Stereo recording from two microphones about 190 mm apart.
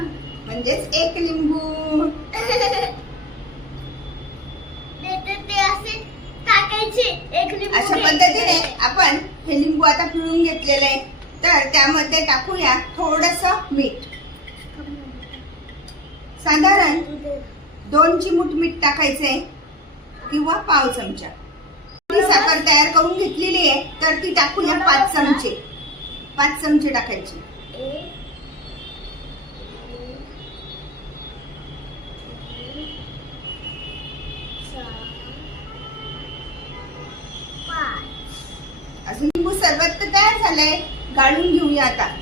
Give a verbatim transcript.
म्हणजेच एक लिंबू. अशा पद्धतीने आपण हे लिंबू आता पिळून घेतलेलं आहे. तर त्यामध्ये टाकूया थोडंसं मीठ. साधारण दोन चिमूट मीठ टाकायचंय किंवा पाव चमचा. साखर तयार करून घेतलेली आहे तर ती टाकूया पाच चमचे. पाच चमचे टाकायचे. अजून लिंबू सरबत तर तयार झालंय. गाळून घेऊया आता.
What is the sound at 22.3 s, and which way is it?
A woman's voice, 25° right (ahead or behind).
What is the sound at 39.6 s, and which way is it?
A woman's voice, 25° right (ahead or behind).